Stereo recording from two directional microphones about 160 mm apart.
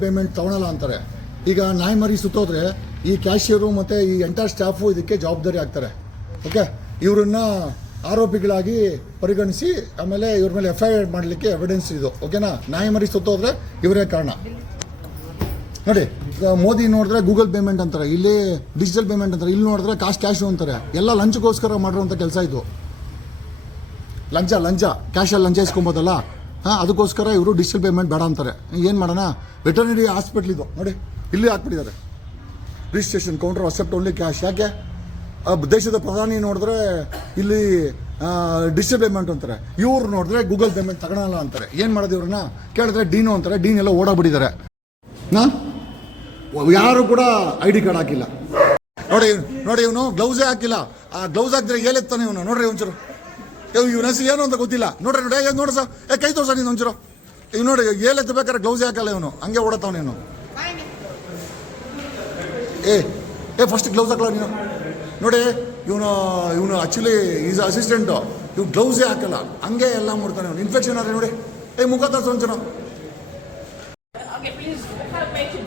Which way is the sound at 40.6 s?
25° left (ahead or behind).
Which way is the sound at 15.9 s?
30° left (ahead or behind).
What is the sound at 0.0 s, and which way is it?
A man's voice, 25° left (ahead or behind).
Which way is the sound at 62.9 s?
Centre (ahead or behind).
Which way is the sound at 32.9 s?
15° right (ahead or behind).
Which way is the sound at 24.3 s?
25° left (ahead or behind).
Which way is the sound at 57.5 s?
5° left (ahead or behind).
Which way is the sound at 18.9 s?
25° left (ahead or behind).